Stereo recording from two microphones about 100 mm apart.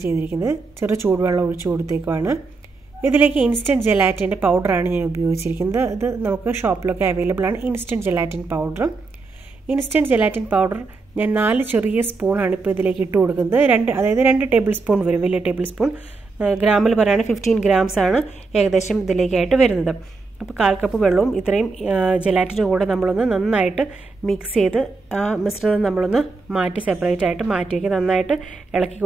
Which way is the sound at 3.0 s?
15° right (ahead or behind).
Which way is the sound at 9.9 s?
15° right (ahead or behind).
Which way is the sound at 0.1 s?
25° right (ahead or behind).